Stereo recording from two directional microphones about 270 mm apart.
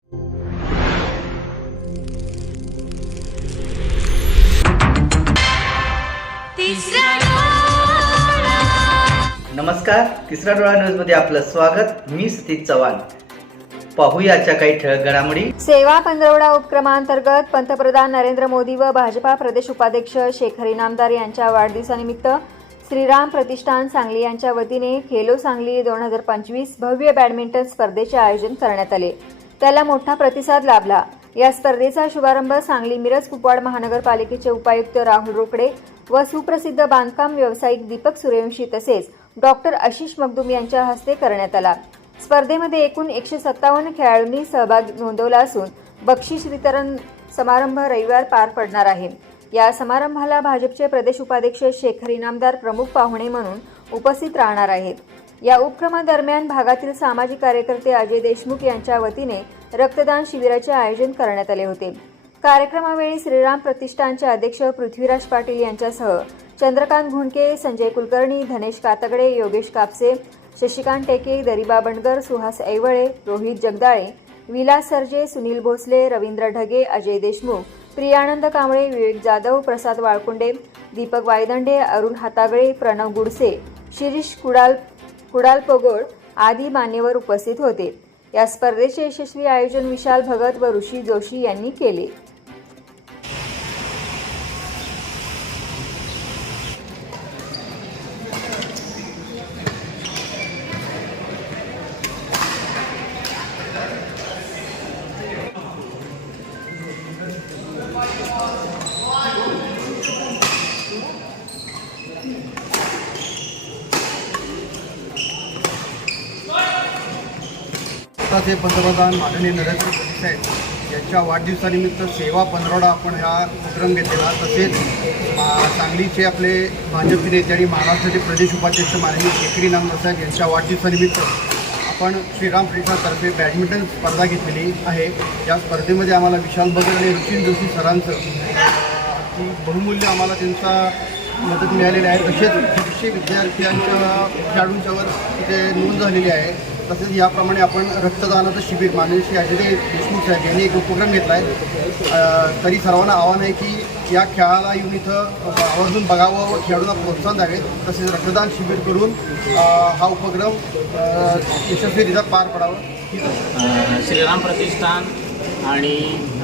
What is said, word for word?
नमस्कार, तिसरा डोळा न्यूज मध्ये आपलं स्वागत. मी सतीश चव्हाण. पाहूया आजच्या काही ठळक घडामोडी. सेवा पंधरवडा उपक्रमांतर्गत पंतप्रधान नरेंद्र मोदी व भाजपा प्रदेश उपाध्यक्ष शेखर इनामदार यांच्या वाढदिवसानिमित्त श्रीराम प्रतिष्ठान सांगली यांच्या वतीने खेलो सांगली दोन हजार पंचवीस भव्य बॅडमिंटन स्पर्धेचे आयोजन करण्यात आले. त्याला मोठा प्रतिसाद लाभला. या स्पर्धेचा शुभारंभ सांगली मिरज कुपवाड महानगरपालिकेचे उपायुक्त राहुल रोकडे व सुप्रसिद्ध बांधकाम व्यावसायिक दीपक सूर्यवंशी तसेच डॉक्टर आशिष मखदूम यांच्या हस्ते करण्यात आला. स्पर्धेमध्ये एकूण एकशे सत्तावन्न खेळाडूंनी सहभाग नोंदवला असून बक्षीस वितरण समारंभ रविवार पार पडणार आहे. या समारंभाला भाजपचे प्रदेश उपाध्यक्ष शेखर इनामदार प्रमुख पाहुणे म्हणून उपस्थित राहणार आहेत. या उपक्रमादरम्यान भागातील सामाजिक कार्यकर्ते अजय देशमुख यांच्या वतीने रक्तदान शिबिराचे आयोजन करण्यात आले होते. कार्यक्रमावेळी श्रीराम प्रतिष्ठानचे अध्यक्ष पृथ्वीराज पाटील यांच्यासह चंद्रकांत घुणके, संजय कुलकर्णी, धनेश कातगडे, योगेश कापसे, शशिकांत टेके, दरिबा बंडगर, सुहास ऐवळे, रोहित जगदाळे, विलास सरजे, सुनील भोसले, रवींद्र ढगे, अजय देशमुख, प्रियानंद कांबळे, विवेक जाधव, प्रसाद वाळकुंडे, दीपक वायदंडे, अरुण हातागळे, प्रणव गुडसे, शिरीष कुडाल कुडाल पगोळ आदी मान्यवर उपस्थित होते. या स्पर्धेचे यशस्वी आयोजन विशाल भगत व ऋषी जोशी यांनी केले. भारताचे पंतप्रधान माननीय नरेंद्र मोदी साहेब यांच्या वाढदिवसानिमित्त सेवा पंधरवडा आपण हा उपक्रम घेतलेला. तसेच सांगलीचे आपले भाजपचे नेते आणि महाराष्ट्राचे प्रदेश उपाध्यक्ष माननीय शेखर इनामदार साहेब यांच्या वाढदिवसानिमित्त आपण श्रीराम प्रतिष्ठानतर्फे बॅडमिंटन स्पर्धा घेतलेली आहे. या स्पर्धेमध्ये आम्हाला विशाल भगत आणि ऋषी जोशी सरांचं की बहुमूल्य आम्हाला त्यांचा मदत मिळालेली आहे. तसेच दीडशे विद्यार्थ्यांच्या खेळाडूंच्यावर तिथे नोंद झालेली आहे. तसेच याप्रमाणे आपण रक्तदानाचं शिबिर माननीय श्री अजय देशमुख साहेब यांनी एक उपक्रम घेतला आहे. तरी सर्वांना आव्हान आहे की या खेळाला येऊन इथं आवर्जून बघावं व खेळाडूंना प्रोत्साहन द्यावे. तसेच रक्तदान शिबिर करून हा उपक्रम यशस्वीरित्या पार पडावा. श्रीराम प्रतिष्ठान आणि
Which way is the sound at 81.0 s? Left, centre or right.
Centre.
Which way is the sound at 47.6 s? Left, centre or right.
Centre.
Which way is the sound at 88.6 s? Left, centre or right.
Left.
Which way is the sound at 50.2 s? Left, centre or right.
Centre.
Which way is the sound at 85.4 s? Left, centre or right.
Centre.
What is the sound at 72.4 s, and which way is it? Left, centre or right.
A woman's voice, centre.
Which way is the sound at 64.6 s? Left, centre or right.
Left.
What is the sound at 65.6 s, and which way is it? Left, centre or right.
A woman's voice, centre.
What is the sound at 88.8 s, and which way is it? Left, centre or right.
A woman's voice, centre.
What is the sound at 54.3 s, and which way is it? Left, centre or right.
A woman's voice, centre.